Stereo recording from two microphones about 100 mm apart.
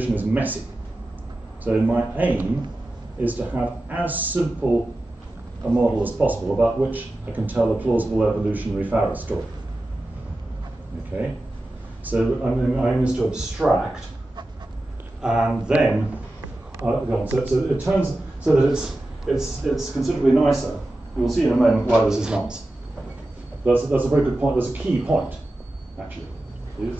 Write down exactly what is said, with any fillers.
is messy. So my aim is to have as simple a model as possible about which I can tell a plausible evolutionary Farrow story. Okay? So I mean, my aim is to abstract and then uh, go on. So, so it turns so that it's it's it's considerably nicer. You'll see in a moment why this is nice. That's that's a very good point. That's a key point, actually.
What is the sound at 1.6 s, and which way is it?
Speech, 15° right (ahead or behind).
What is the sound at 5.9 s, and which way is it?
Speech, 15° right (ahead or behind).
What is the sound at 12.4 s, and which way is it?
Speech, 5° right (ahead or behind).